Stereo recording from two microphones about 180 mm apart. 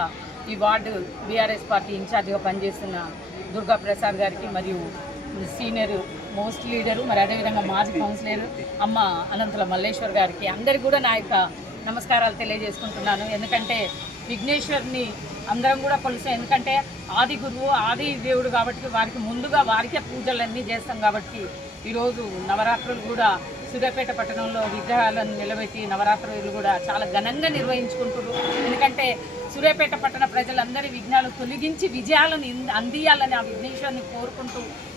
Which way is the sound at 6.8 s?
25° right (ahead or behind).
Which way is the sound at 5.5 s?
5° right (ahead or behind).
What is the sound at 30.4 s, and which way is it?
Speech, 10° right (ahead or behind).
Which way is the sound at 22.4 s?
5° right (ahead or behind).